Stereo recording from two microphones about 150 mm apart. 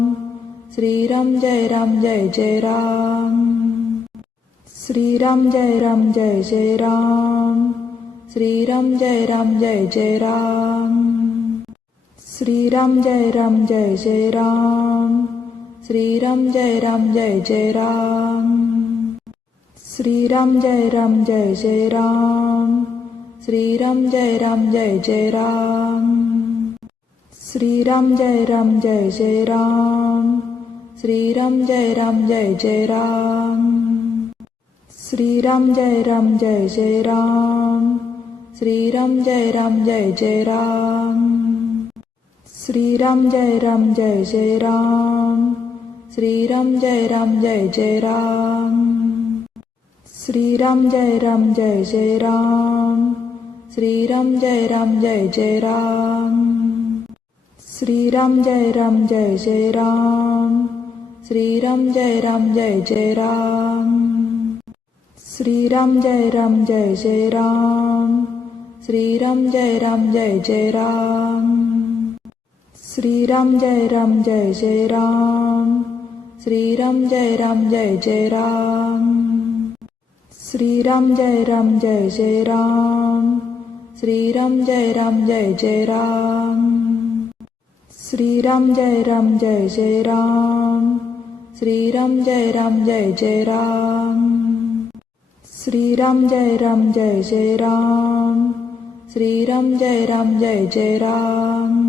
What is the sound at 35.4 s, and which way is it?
Music, 35° left (ahead or behind).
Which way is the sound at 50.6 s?
35° left (ahead or behind).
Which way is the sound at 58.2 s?
35° left (ahead or behind).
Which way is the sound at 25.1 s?
35° left (ahead or behind).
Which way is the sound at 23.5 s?
30° left (ahead or behind).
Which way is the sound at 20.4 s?
35° left (ahead or behind).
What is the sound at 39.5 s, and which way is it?
Music, 35° left (ahead or behind).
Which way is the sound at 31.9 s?
35° left (ahead or behind).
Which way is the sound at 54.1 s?
35° left (ahead or behind).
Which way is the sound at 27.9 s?
35° left (ahead or behind).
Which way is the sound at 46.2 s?
35° left (ahead or behind).